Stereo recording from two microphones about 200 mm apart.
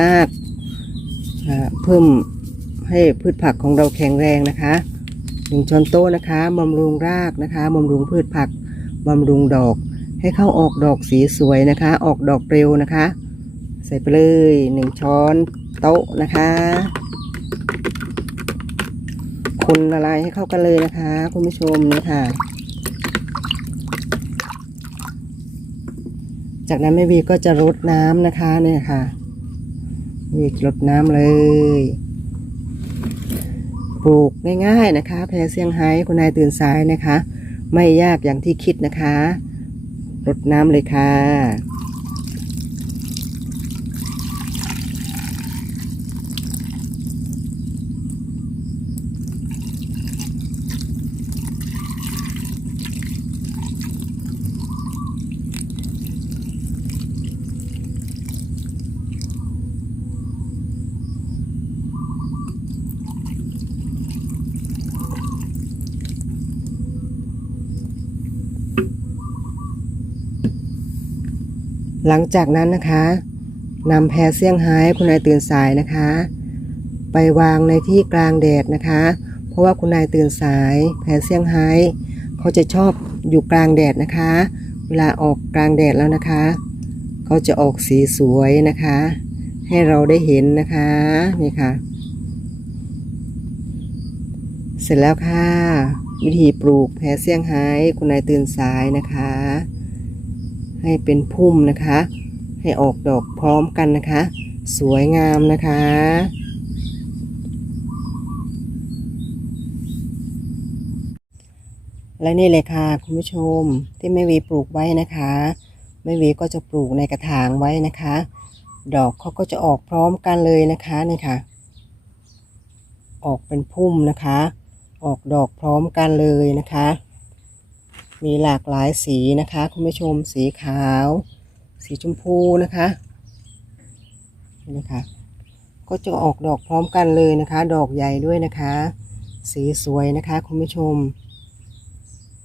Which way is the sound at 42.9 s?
Centre (ahead or behind).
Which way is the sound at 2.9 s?
Centre (ahead or behind).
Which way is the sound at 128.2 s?
Centre (ahead or behind).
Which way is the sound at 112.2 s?
Centre (ahead or behind).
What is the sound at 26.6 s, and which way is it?
Speech, 10° right (ahead or behind).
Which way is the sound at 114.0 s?
Centre (ahead or behind).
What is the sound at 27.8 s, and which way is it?
Speech, 15° right (ahead or behind).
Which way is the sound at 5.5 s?
25° right (ahead or behind).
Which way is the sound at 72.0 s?
Centre (ahead or behind).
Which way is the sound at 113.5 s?
15° left (ahead or behind).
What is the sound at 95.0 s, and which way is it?
Moo, centre (ahead or behind).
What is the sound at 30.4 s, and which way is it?
Speech, 5° right (ahead or behind).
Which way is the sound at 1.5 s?
Centre (ahead or behind).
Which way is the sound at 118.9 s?
Centre (ahead or behind).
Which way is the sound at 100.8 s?
Centre (ahead or behind).